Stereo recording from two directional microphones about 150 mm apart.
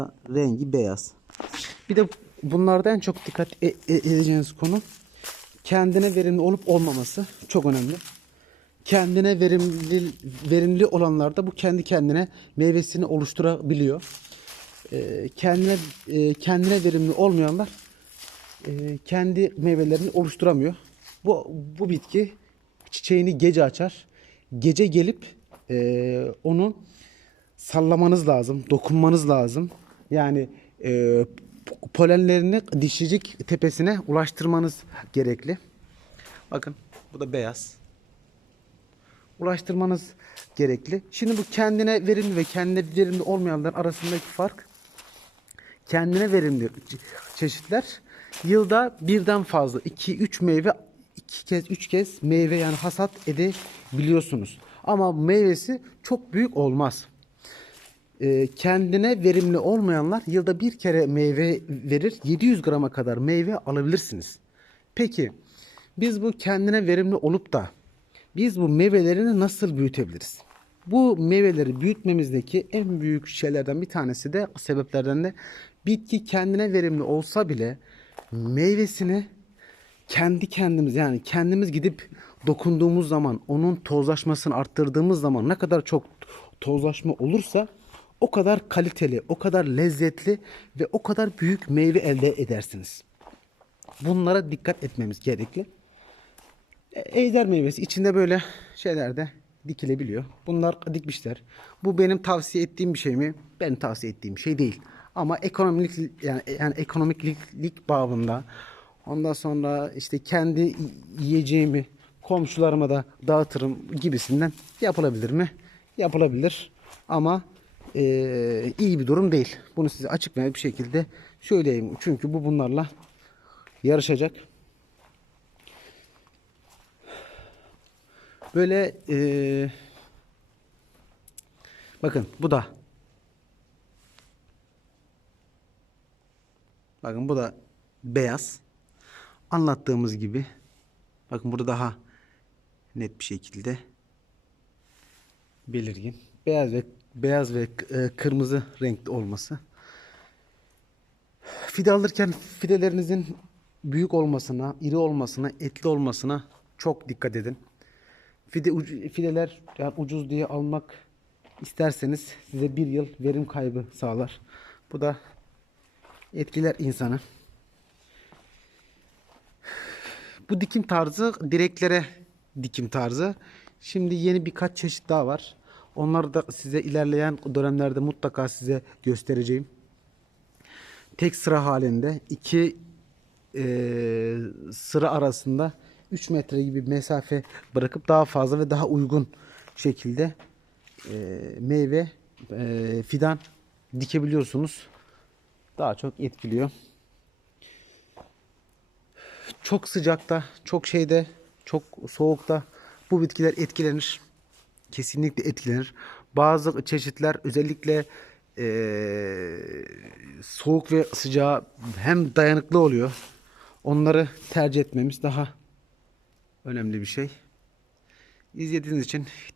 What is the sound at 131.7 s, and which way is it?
Speech, 40° left (ahead or behind).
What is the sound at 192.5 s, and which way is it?
Speech, 35° right (ahead or behind).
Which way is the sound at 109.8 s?
25° left (ahead or behind).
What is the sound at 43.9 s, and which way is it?
Speech, centre (ahead or behind).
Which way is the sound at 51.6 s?
35° left (ahead or behind).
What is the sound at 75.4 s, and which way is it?
Speech, 25° left (ahead or behind).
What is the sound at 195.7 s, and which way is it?
Speech, 15° left (ahead or behind).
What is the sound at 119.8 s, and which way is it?
Speech, 30° left (ahead or behind).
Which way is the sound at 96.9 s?
40° left (ahead or behind).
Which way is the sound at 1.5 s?
Centre (ahead or behind).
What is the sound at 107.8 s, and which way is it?
Speech, 10° left (ahead or behind).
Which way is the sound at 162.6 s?
45° left (ahead or behind).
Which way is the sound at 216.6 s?
30° left (ahead or behind).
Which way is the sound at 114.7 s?
30° left (ahead or behind).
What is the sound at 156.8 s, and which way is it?
Speech, 25° left (ahead or behind).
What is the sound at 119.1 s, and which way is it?
Speech, 15° left (ahead or behind).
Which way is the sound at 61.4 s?
30° left (ahead or behind).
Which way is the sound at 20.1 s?
65° right (ahead or behind).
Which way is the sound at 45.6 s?
20° left (ahead or behind).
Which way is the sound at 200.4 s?
10° left (ahead or behind).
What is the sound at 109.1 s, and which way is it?
Speech, 30° left (ahead or behind).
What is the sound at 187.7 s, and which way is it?
Speech, 5° left (ahead or behind).